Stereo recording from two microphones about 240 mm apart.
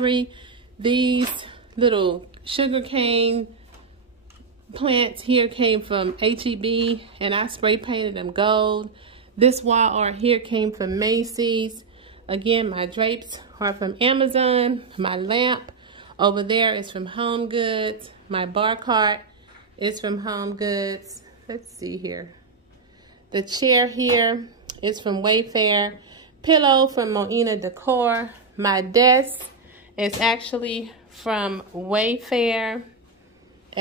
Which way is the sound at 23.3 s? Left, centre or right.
Centre.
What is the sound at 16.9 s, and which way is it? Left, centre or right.
Speech, right.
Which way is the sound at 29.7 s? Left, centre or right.
Centre.